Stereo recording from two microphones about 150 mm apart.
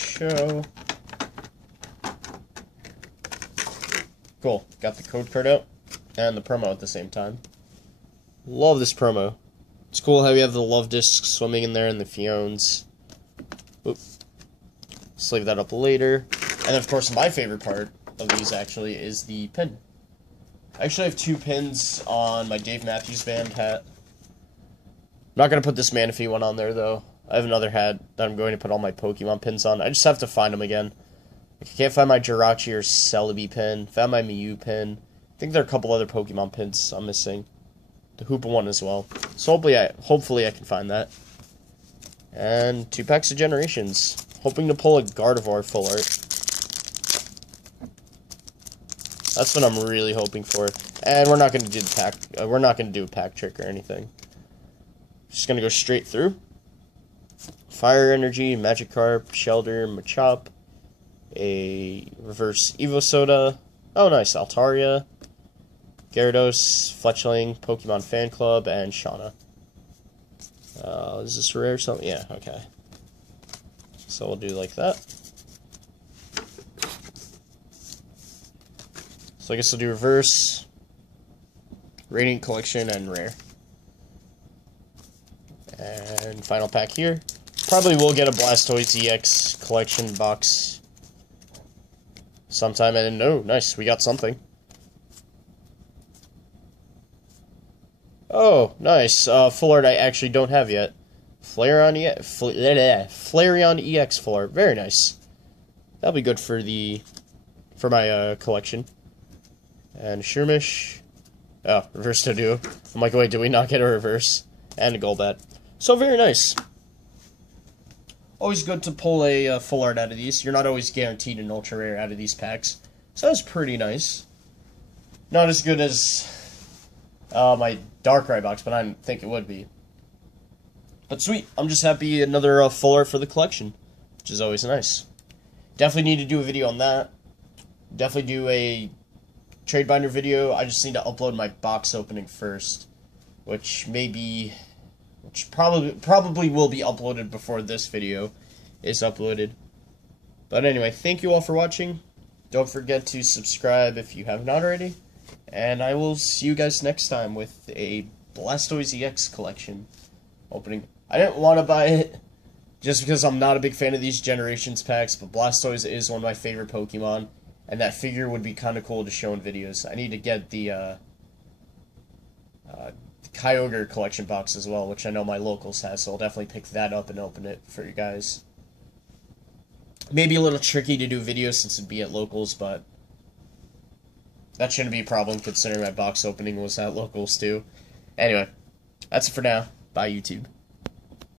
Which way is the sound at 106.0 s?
35° left (ahead or behind).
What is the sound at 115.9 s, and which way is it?
Speech, 40° left (ahead or behind).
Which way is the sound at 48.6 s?
30° left (ahead or behind).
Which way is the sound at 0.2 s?
20° left (ahead or behind).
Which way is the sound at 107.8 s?
25° left (ahead or behind).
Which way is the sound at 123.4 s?
15° left (ahead or behind).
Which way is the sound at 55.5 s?
30° left (ahead or behind).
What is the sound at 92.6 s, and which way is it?
Speech, 20° left (ahead or behind).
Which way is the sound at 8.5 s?
20° left (ahead or behind).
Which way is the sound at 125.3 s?
15° left (ahead or behind).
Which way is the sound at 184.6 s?
10° left (ahead or behind).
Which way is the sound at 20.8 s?
20° left (ahead or behind).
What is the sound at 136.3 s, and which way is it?
Speech, 20° left (ahead or behind).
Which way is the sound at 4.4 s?
15° left (ahead or behind).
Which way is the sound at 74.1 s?
25° left (ahead or behind).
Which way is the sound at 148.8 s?
30° left (ahead or behind).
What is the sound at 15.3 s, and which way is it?
Speech, 20° left (ahead or behind).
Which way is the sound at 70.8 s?
20° left (ahead or behind).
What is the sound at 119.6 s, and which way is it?
Speech, 15° left (ahead or behind).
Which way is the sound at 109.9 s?
30° left (ahead or behind).